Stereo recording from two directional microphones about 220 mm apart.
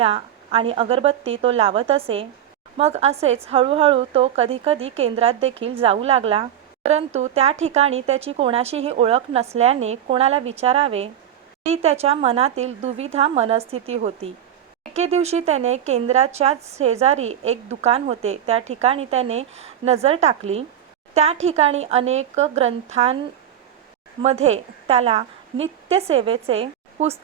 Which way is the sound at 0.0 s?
25° right (ahead or behind).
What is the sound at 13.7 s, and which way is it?
Speech, 30° right (ahead or behind).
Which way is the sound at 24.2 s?
30° right (ahead or behind).